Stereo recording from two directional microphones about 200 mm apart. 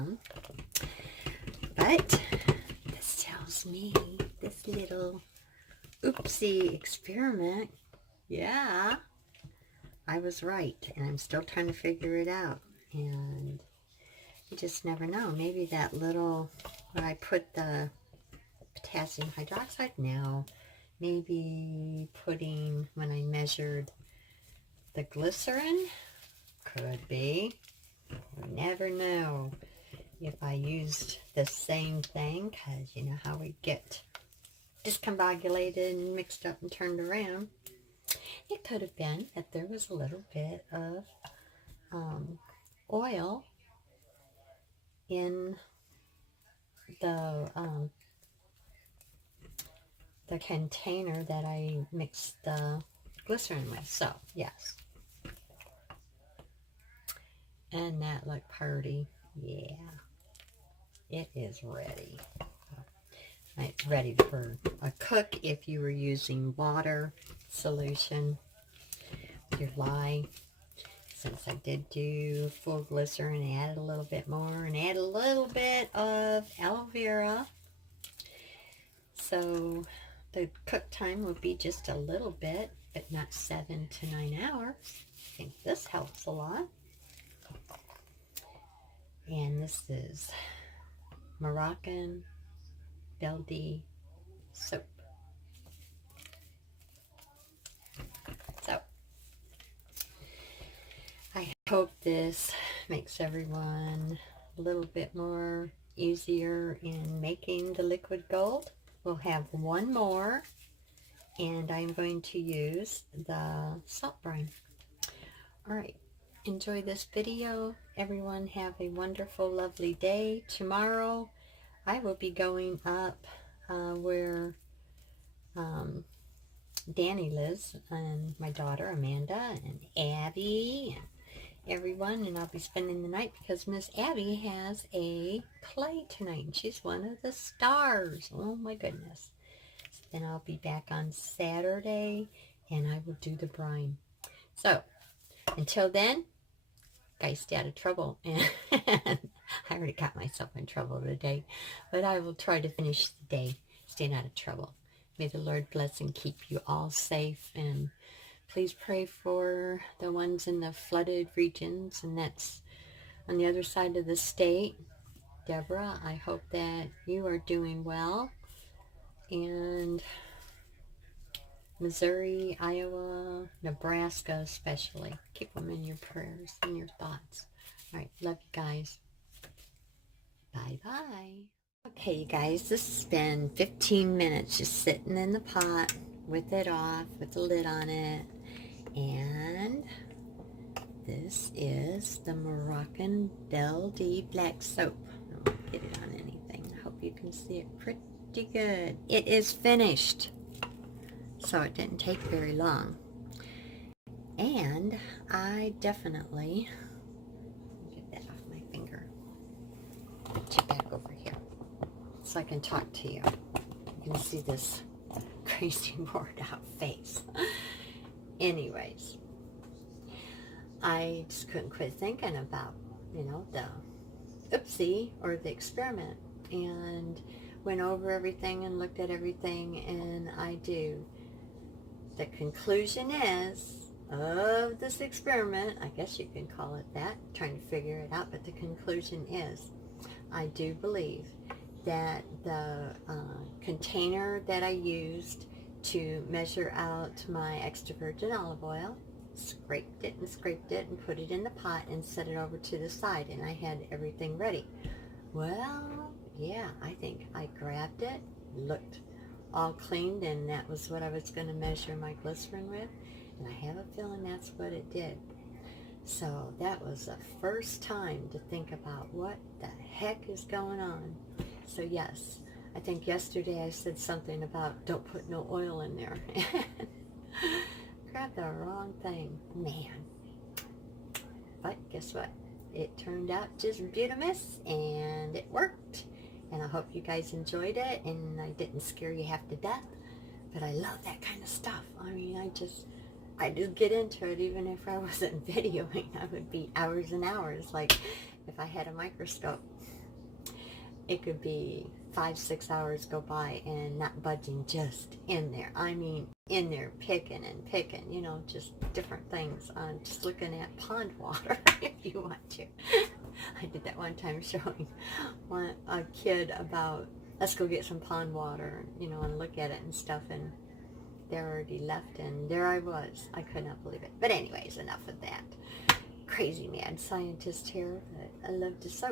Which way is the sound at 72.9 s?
40° right (ahead or behind).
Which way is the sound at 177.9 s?
30° right (ahead or behind).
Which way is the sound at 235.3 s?
15° right (ahead or behind).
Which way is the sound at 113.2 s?
30° right (ahead or behind).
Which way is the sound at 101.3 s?
45° right (ahead or behind).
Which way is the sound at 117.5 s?
30° right (ahead or behind).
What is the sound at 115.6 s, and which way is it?
Speech, 25° right (ahead or behind).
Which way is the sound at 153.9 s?
30° right (ahead or behind).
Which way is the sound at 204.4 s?
60° right (ahead or behind).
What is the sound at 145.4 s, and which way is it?
Speech, 25° right (ahead or behind).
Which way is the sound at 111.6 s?
30° right (ahead or behind).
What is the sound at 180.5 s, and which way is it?
A woman's voice, 35° right (ahead or behind).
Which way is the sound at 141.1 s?
25° right (ahead or behind).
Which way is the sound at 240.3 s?
15° right (ahead or behind).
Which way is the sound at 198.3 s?
60° right (ahead or behind).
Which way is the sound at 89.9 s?
35° right (ahead or behind).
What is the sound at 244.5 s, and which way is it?
Speech, 15° right (ahead or behind).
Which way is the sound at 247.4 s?
15° right (ahead or behind).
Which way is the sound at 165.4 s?
25° right (ahead or behind).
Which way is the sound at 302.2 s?
15° right (ahead or behind).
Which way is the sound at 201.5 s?
65° right (ahead or behind).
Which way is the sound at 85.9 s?
35° right (ahead or behind).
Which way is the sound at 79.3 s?
35° right (ahead or behind).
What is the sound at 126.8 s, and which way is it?
Speech, 25° right (ahead or behind).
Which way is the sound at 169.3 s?
30° right (ahead or behind).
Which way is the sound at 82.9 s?
40° right (ahead or behind).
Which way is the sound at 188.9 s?
55° right (ahead or behind).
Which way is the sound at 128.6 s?
25° right (ahead or behind).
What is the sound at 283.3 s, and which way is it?
A woman's voice, 15° right (ahead or behind).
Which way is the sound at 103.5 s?
35° right (ahead or behind).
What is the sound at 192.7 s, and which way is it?
A woman's voice, 60° right (ahead or behind).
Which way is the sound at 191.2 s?
55° right (ahead or behind).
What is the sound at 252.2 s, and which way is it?
Speech, 15° right (ahead or behind).